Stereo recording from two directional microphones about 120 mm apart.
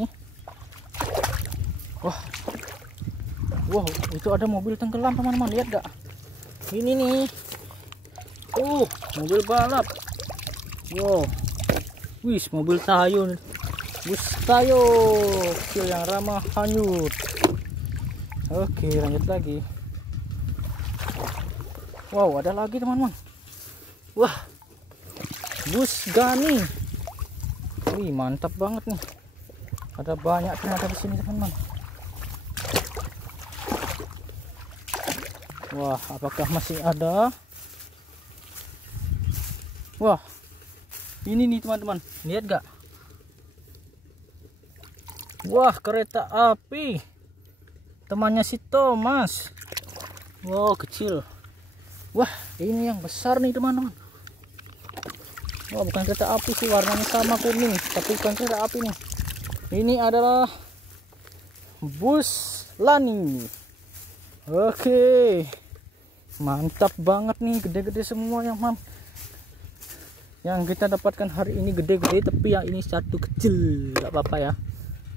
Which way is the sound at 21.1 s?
Centre (ahead or behind).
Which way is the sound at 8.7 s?
5° right (ahead or behind).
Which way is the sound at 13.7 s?
Centre (ahead or behind).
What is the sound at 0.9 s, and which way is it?
Boat, 10° right (ahead or behind).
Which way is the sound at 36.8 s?
5° left (ahead or behind).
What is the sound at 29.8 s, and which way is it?
Speech, 5° right (ahead or behind).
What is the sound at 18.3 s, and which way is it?
Boat, 10° right (ahead or behind).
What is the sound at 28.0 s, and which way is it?
Speech, 15° right (ahead or behind).